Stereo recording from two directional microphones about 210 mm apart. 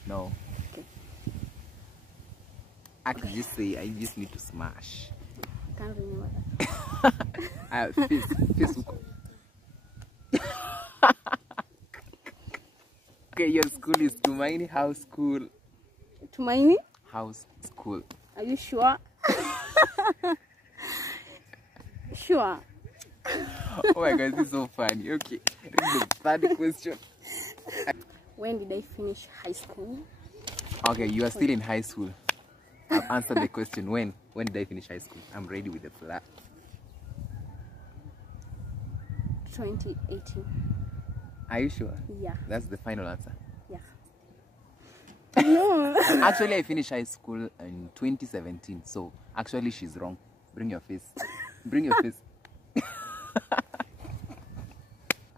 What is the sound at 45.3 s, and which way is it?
Wail, centre (ahead or behind).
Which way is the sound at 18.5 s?
15° right (ahead or behind).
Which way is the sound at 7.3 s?
15° right (ahead or behind).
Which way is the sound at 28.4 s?
15° right (ahead or behind).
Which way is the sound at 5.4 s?
15° right (ahead or behind).